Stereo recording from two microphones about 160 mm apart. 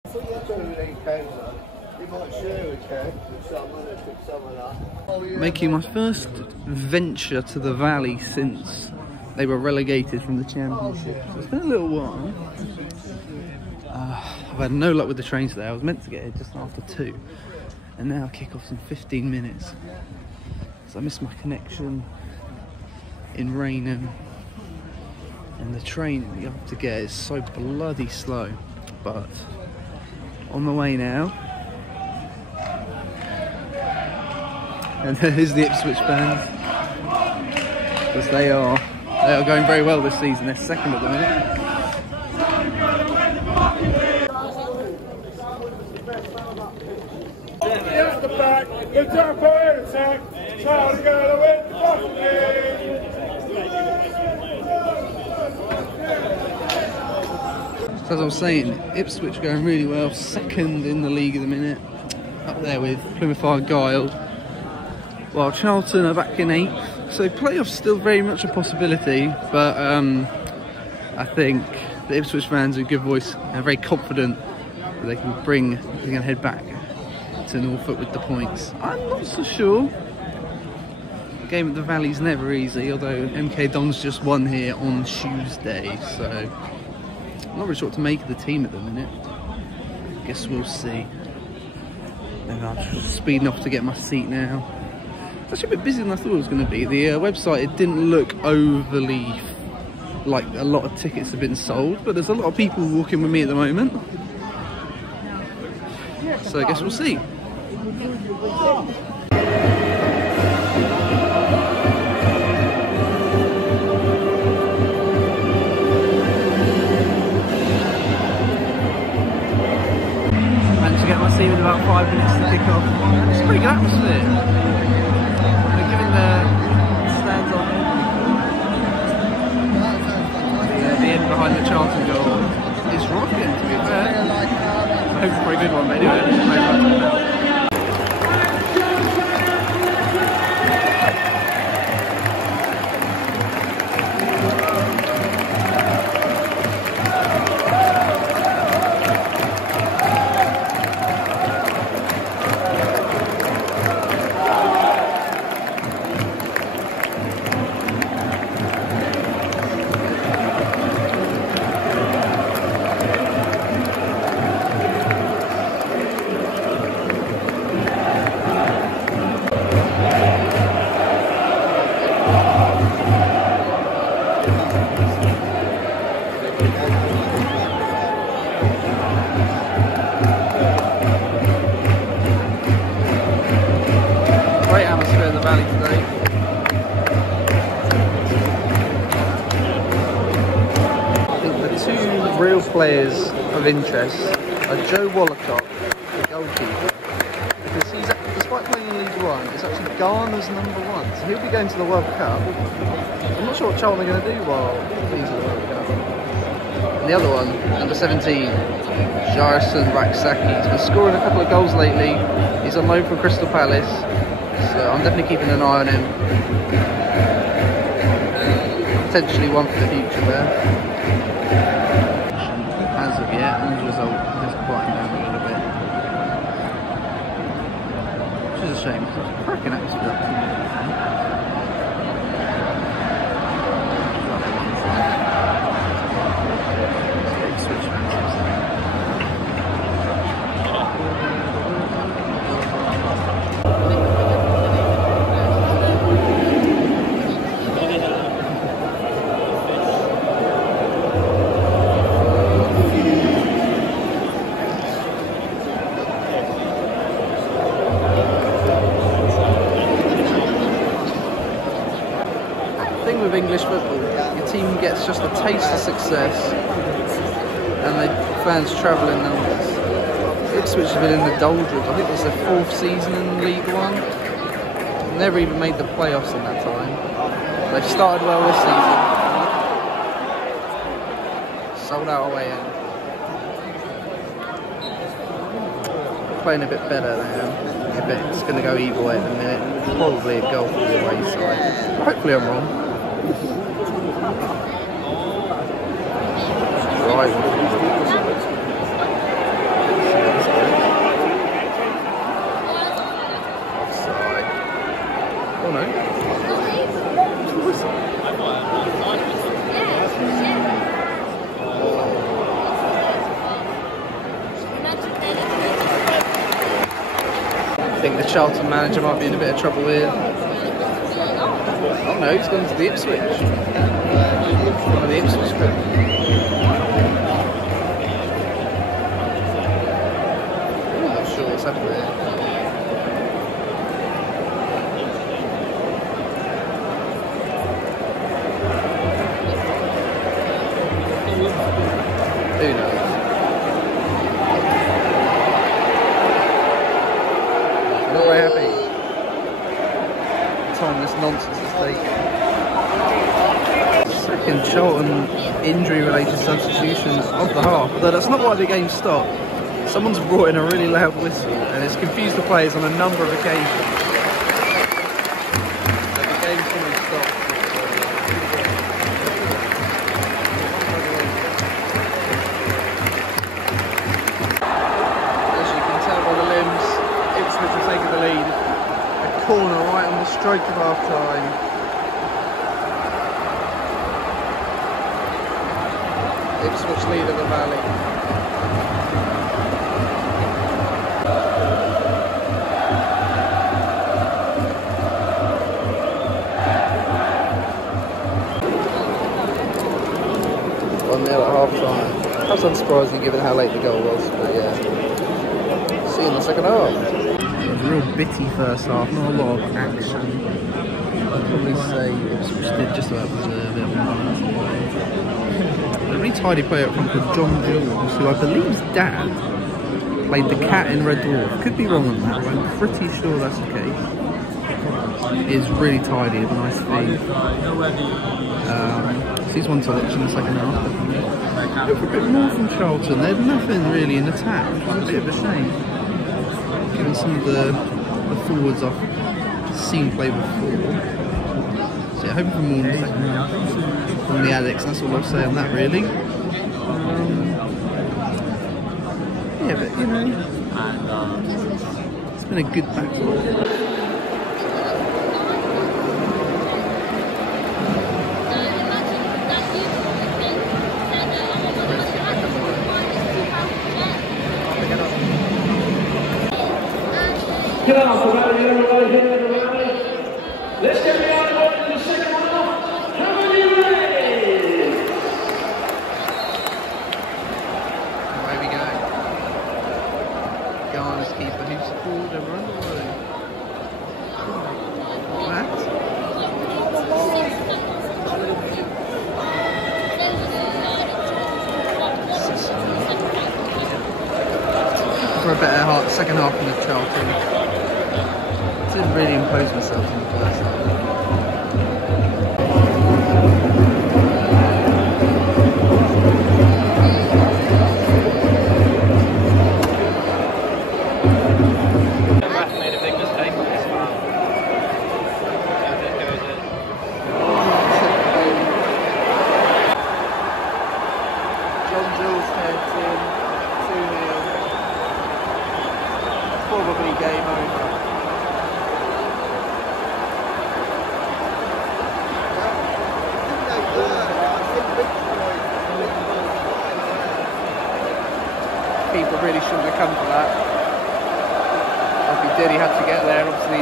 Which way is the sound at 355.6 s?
15° left (ahead or behind).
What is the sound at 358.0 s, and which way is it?
Speech, 10° left (ahead or behind).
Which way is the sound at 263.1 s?
5° right (ahead or behind).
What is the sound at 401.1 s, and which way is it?
Bird, 10° left (ahead or behind).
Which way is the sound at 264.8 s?
5° right (ahead or behind).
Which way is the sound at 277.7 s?
5° right (ahead or behind).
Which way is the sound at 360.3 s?
10° left (ahead or behind).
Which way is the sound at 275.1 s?
5° right (ahead or behind).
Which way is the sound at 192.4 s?
20° left (ahead or behind).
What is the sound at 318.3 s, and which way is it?
Speech, centre (ahead or behind).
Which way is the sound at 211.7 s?
Centre (ahead or behind).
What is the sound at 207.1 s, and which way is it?
Speech, centre (ahead or behind).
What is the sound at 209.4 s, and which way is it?
Speech, centre (ahead or behind).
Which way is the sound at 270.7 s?
5° right (ahead or behind).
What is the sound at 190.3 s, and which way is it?
Music, 35° left (ahead or behind).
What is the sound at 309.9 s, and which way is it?
Chatter, 55° left (ahead or behind).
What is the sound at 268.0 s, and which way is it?
Speech, 5° right (ahead or behind).